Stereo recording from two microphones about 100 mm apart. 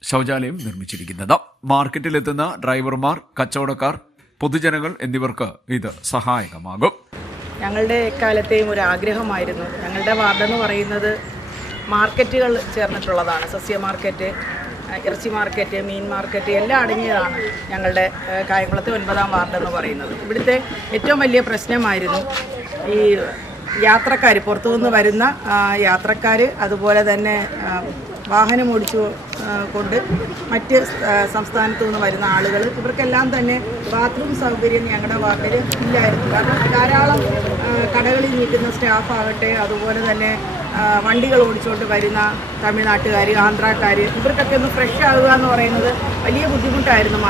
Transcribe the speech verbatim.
ശൗചാലയം നിർമ്മിച്ചിരിക്കുന്നത്. മാർക്കറ്റിലെത്തുന്ന ഡ്രൈവർമാർ, കച്ചവടക്കാർ, പൊതുജനങ്ങൾ എന്നിവർക്ക് ഇത് സഹായകമാകും. ഞങ്ങളുടെ എക്കാലത്തെയും ഒരു ആഗ്രഹമായിരുന്നു. ഞങ്ങളുടെ വാർഡെന്ന് പറയുന്നത് മാർക്കറ്റുകൾ ചേർന്നിട്ടുള്ളതാണ്. സസ്യ മാർക്കറ്റ്, ഇറച്ചി മാർക്കറ്റ്, മീൻ മാർക്കറ്റ് എല്ലാം അടങ്ങിയതാണ് ഞങ്ങളുടെ കായംകുളത്തെ ഒൻപതാം വാർഡെന്ന് പറയുന്നത്. ഇവിടുത്തെ ഏറ്റവും വലിയ പ്രശ്നമായിരുന്നു ഈ യാത്രക്കാർ, പുറത്തുനിന്ന് വരുന്ന യാത്രക്കാർ, അതുപോലെ തന്നെ വാഹനം ഓടിച്ചു കൊണ്ട് മറ്റ് സംസ്ഥാനത്തു നിന്ന് വരുന്ന ആളുകൾ, ഇവർക്കെല്ലാം തന്നെ ബാത്റൂം സൗകര്യം ഞങ്ങളുടെ വാർഡിൽ ഇല്ലായിരുന്നു. കാരണം ധാരാളം കടകളിൽ നിൽക്കുന്ന സ്റ്റാഫാകട്ടെ, അതുപോലെ തന്നെ വണ്ടികൾ ഓടിച്ചുകൊണ്ട് വരുന്ന തമിഴ്നാട്ടുകാർ, ആന്ധ്രാക്കാർ, ഇവർക്കൊക്കെ ഒന്ന് ഫ്രഷ് ആവുക എന്ന് പറയുന്നത് വലിയ ബുദ്ധിമുട്ടായിരുന്നു.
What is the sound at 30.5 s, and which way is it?
A woman's voice, 30° right (ahead or behind).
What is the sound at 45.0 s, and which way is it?
A woman's voice, 20° right (ahead or behind).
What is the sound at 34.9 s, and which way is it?
A woman's voice, 35° right (ahead or behind).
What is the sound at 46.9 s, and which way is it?
Speech, 15° right (ahead or behind).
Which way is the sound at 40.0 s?
30° right (ahead or behind).